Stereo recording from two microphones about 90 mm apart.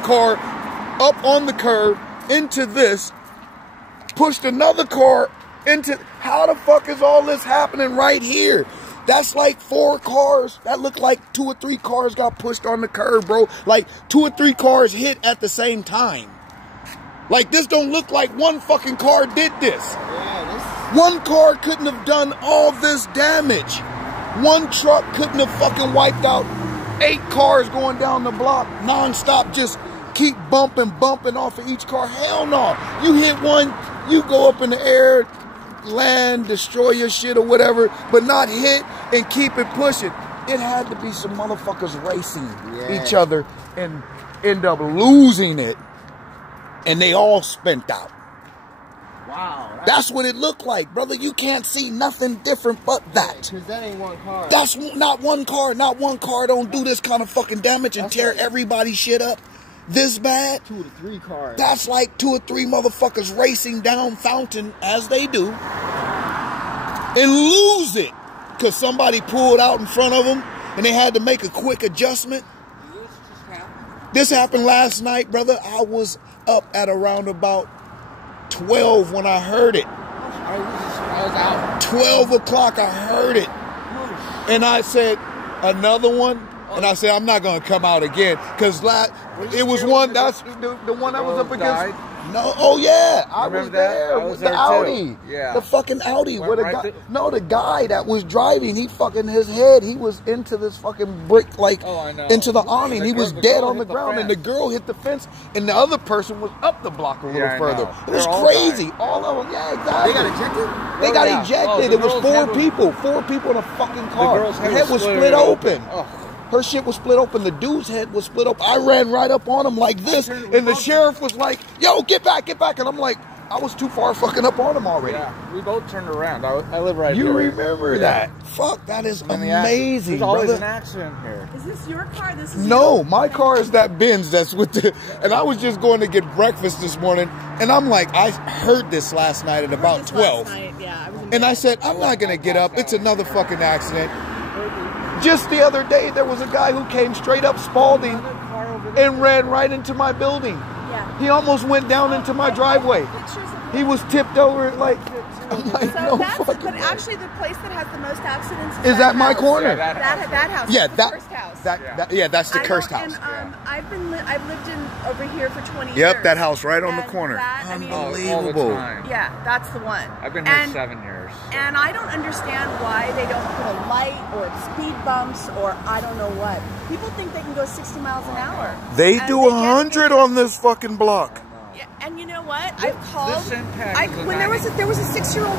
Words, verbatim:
car up on the curb into this, pushed another car into, how the fuck is all this happening right here? That's like four cars. That looked like two or three cars got pushed on the curb, bro. Like two or three cars hit at the same time. Like this don't look like one fucking car did this. Yeah, this... One car couldn't have done all this damage. One truck couldn't have fucking wiped out eight cars going down the block non-stop, just keep bumping, bumping off of each car. Hell no. You hit one, you go up in the air, land, destroy your shit or whatever, but not hit and keep it pushing. It had to be some motherfuckers racing yeah. each other and end up losing it, and they all spent out. Wow. That's, that's what it looked like, brother. You can't see nothing different but that. Because that ain't one car. That's not one car. Not one car don't do this kind of fucking damage and that's tear like everybody's shit up this bad. Two to three cars. That's like two or three motherfuckers racing down Fountain, as they do, and lose it because somebody pulled out in front of them and they had to make a quick adjustment. This happened last night, brother. I was up at around about twelve when I heard it. I was out. twelve o'clock, I heard it. And I said, another one? And I said, I'm not going to come out again. Because it was one, that's the, the one I was up against. No, oh yeah, I was there with the Audi. Yeah. The fucking Audi. Where the guy, no, the guy that was driving, he fucking, his head, he was into this fucking brick, like, oh, I know. into the awning. He was dead on the ground, and the girl hit the fence, and the other person was up the block a little yeah, further. It was all crazy. All of them, yeah, exactly. They got ejected? They got yeah. ejected. Oh, it was four people. Four people in a fucking car. The girl's head, head was split open. Oh. Her shit was split open. The dude's head was split open. I ran right up on him like this, and the sheriff was like, yo, get back, get back. And I'm like, I was too far fucking up on him already. Yeah, we both turned around. I, I live right you here. You remember yeah. that? Fuck, that is amazing, There's always brother. an accident here. Is this your car? This is No, your my car is that Benz that's with the... And I was just going to get breakfast this morning, and I'm like, I heard this last night at about twelve. Last night. Yeah, I was and I said, I'm not going to get up. It's another fucking accident. Just the other day, there was a guy who came straight up Spalding and ran right into my building. Yeah. He almost went down into my driveway. He was tipped over like, I'm like, so no that's, fucking But actually, the place that has the most accidents is, is that, that my corner. Yeah, that, that, that house. Yeah, that, cursed house. That, that, yeah, that's the I cursed house. And, um, yeah. I've been, li I've lived in over here for twenty yep, years. Yep, that house right on the corner. That, Unbelievable. I mean, yeah, that's the one. I've been here and, seven years. And I don't understand why they don't put a light or speed bumps or I don't know what. People think they can go sixty miles an hour. They do a hundred on this fucking block. Yeah, and you know what? I've called. I, when there was a, there was a six-year-old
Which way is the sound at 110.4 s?
15° right (ahead or behind).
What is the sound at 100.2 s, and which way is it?
Speech, 45° left (ahead or behind).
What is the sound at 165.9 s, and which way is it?
Speech, 50° left (ahead or behind).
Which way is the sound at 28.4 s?
50° left (ahead or behind).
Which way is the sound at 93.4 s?
35° left (ahead or behind).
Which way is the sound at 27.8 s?
35° left (ahead or behind).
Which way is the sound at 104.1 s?
85° left.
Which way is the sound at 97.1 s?
60° left (ahead or behind).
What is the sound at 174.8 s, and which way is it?
Speech, 35° left (ahead or behind).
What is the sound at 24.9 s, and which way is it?
Speech, 60° left (ahead or behind).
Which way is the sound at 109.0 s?
70° left (ahead or behind).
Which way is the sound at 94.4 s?
60° left (ahead or behind).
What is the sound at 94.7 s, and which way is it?
A man's voice, 40° left (ahead or behind).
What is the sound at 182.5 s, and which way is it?
Speech, 15° left (ahead or behind).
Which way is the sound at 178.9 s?
30° left (ahead or behind).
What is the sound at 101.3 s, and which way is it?
Speech, 90° left.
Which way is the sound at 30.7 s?
65° left (ahead or behind).